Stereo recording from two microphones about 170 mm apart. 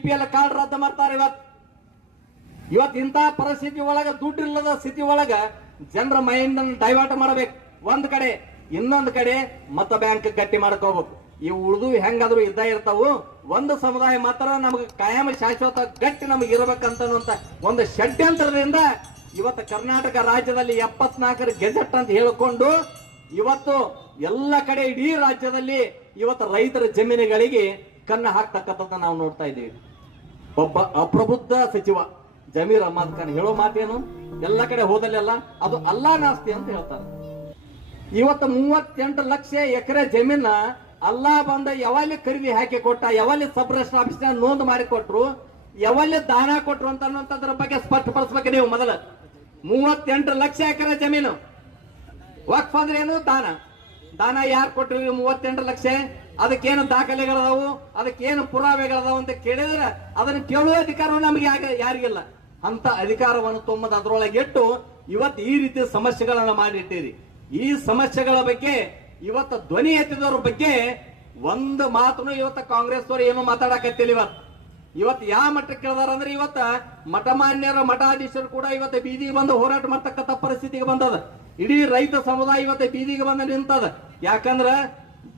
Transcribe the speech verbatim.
IPL card ರದ್ದು ಮಾಡ್ತಾರೆ. ಇವತ್ ಇವತ್ ಇಂತ ಪರಿಸ್ಥಿತಿ ಒಳಗ ದುಡ್ಡಿಲ್ಲದ ಸ್ಥಿತಿ ಒಳಗ ಜನರ ಮೈಂಡ್ ಡೈವರ್ಟ್ ಮಾಡಬೇಕು ಒಂದ್ ಕಡೆ, ಇನ್ನೊಂದ್ ಕಡೆ ಮತ ಬ್ಯಾಂಕ್ ಗಟ್ಟಿ ಮಾಡ್ಕೋಬೇಕು. ಇವು ಉಳಿದು ಹೆಂಗಾದ್ರು ಇದ್ದ ಇರ್ತಾವು. ಒಂದು ಸಮುದಾಯ ಮಾತ್ರ ನಮ್ಗೆ ಕಾಯಂ ಶಾಶ್ವತ ಗಟ್ಟಿ ನಮ್ಗೆ ಇರಬೇಕಂತ ಒಂದು ಷಡ್ಯಂತ್ರದಿಂದ ಇವತ್ತು ಕರ್ನಾಟಕ ರಾಜ್ಯದಲ್ಲಿ ಎಪ್ಪತ್ನಾಲ್ಕರ ಗೆಜೆಟ್ ಅಂತ ಹೇಳಿಕೊಂಡು ಇವತ್ತು ಎಲ್ಲ ಕಡೆ ಇಡೀ ರಾಜ್ಯದಲ್ಲಿ ಇವತ್ತು ರೈತರ ಜಮೀನುಗಳಿಗೆ ಕನ್ನ ಹಾಕ್ತಕ್ಕಂಥದ್ದು ನಾವು ನೋಡ್ತಾ ಇದ್ದೀವಿ. ಒಬ್ಬ ಅಪ್ರಬುದ್ಧ ಸಚಿವ ಜಮೀರ್ ಅಹಮದ್ ಖಾನ್ ಹೇಳೋ ಮಾತೇನು, ಎಲ್ಲ ಕಡೆ ಹೋದಲ್ಲೆಲ್ಲ ಅದು ಅಲ್ಲಾ ನಾಸ್ತಿ ಅಂತ ಹೇಳ್ತಾರೆ. ಇವತ್ತು ಮೂವತ್ತೆಂಟು ಲಕ್ಷ ಎಕರೆ ಜಮೀನ ಅಲ್ಲಾ ಬಂದ ಯಾವಲ್ಲಿ ಖರೀದಿ ಹಾಕಿ ಕೊಟ್ಟ, ಯಾವಲ್ಲಿ ಸಬ್ ರಿಜಿಸ್ಟರ್ ಆಫೀಸ್ ನೋಂದು ಮಾಡಿ ಕೊಟ್ರು, ಯಾವಲ್ಲಿ ದಾನ ಕೊಟ್ರು ಅಂತ ಅನ್ನೋದ್ರ ಬಗ್ಗೆ ಸ್ಪಷ್ಟಪಡಿಸ್ಬೇಕು ನೀವು. ಮೊದಲ ಮೂವತ್ತೆಂಟು ಲಕ್ಷ ಎಕರೆ ಜಮೀನು ವಕ್ಫ್ ಅಂದ್ರೆ ಏನು, ದಾನ. ದಾನ ಯಾರು ಕೊಟ್ರಿ ಮೂವತ್ತೆಂಟು ಲಕ್ಷ, ಅದಕ್ಕೇನು ದಾಖಲೆಗಳದಾವು, ಅದಕ್ಕೇನು ಪುರಾವೆಗಳದಾವು ಅಂತ ಕೇಳಿದ್ರೆ ಅದನ್ನ ಕೇಳುವ ಅಧಿಕಾರ ನಮಗೆ ಯಾರಿಗಿಲ್ಲ. ಅಂತ ಅಧಿಕಾರವನ್ನು ತುಂಬದ ಅದ್ರೊಳಗೆ ಇಟ್ಟು ಇವತ್ತು ಈ ರೀತಿ ಸಮಸ್ಯೆಗಳನ್ನ ಮಾಡಿಟ್ಟಿರಿ. ಈ ಸಮಸ್ಯೆಗಳ ಬಗ್ಗೆ ಇವತ್ತು ಧ್ವನಿ ಎತ್ತಿದವ್ರ ಬಗ್ಗೆ ಒಂದು ಮಾತನ್ನು ಇವತ್ತು ಕಾಂಗ್ರೆಸ್ ಅವರು ಏನು ಮಾತಾಡಕತ್ತಿಲ್ಲ. ಇವತ್ತು ಇವತ್ತು ಯಾವ ಮಟ್ಟಕ್ಕೆ ಕೇಳಿದಾರ ಅಂದ್ರೆ ಇವತ್ತ ಮಠಮಾನ್ಯರ ಮಠಾಧೀಶರು ಕೂಡ ಇವತ್ತು ಬೀದಿಗೆ ಬಂದು ಹೋರಾಟ ಮಾಡ್ತಕ್ಕಂಥ ಪರಿಸ್ಥಿತಿಗೆ ಬಂದದ. ಇಡೀ ರೈತ ಸಮುದಾಯ ಇವತ್ತು ಬೀದಿಗೆ ಬಂದು ನಿಂತದ. ಯಾಕಂದ್ರ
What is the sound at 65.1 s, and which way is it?
A man's voice, 55° right (ahead or behind).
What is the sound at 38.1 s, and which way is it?
A man's voice, 60° right (ahead or behind).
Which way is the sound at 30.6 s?
60° right (ahead or behind).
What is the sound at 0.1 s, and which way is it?
A man's voice, 35° right (ahead or behind).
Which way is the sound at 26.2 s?
35° right (ahead or behind).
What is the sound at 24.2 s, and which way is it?
A man's voice, 55° right (ahead or behind).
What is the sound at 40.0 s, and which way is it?
A man's voice, 60° right (ahead or behind).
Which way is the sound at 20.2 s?
55° right (ahead or behind).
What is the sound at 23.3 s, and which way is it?
Speech, 35° right (ahead or behind).